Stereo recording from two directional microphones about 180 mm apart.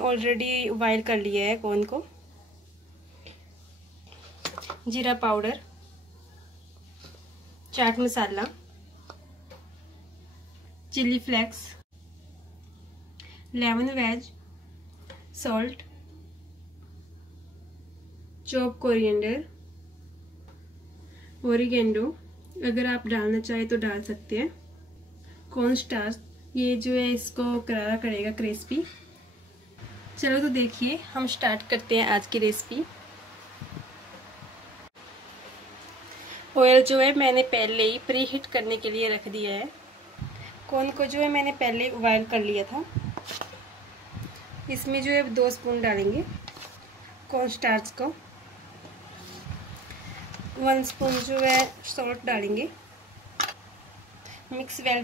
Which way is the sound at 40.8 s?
45° right (ahead or behind).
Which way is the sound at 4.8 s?
25° right (ahead or behind).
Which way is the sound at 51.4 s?
50° right (ahead or behind).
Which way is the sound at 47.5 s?
55° right (ahead or behind).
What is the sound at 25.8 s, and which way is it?
Speech, 10° right (ahead or behind).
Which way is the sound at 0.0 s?
35° right (ahead or behind).